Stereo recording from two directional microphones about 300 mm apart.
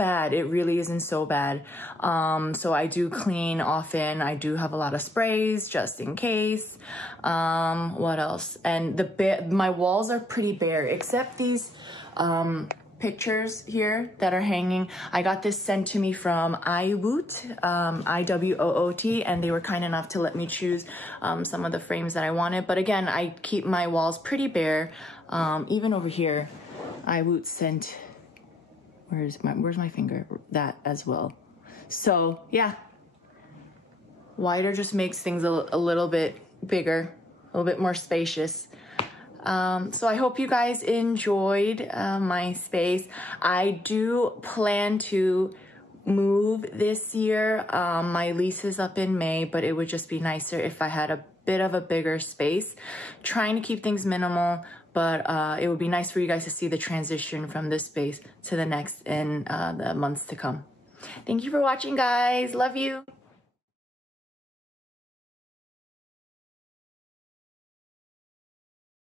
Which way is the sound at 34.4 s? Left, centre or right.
Centre.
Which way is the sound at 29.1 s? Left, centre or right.
Left.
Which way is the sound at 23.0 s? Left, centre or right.
Centre.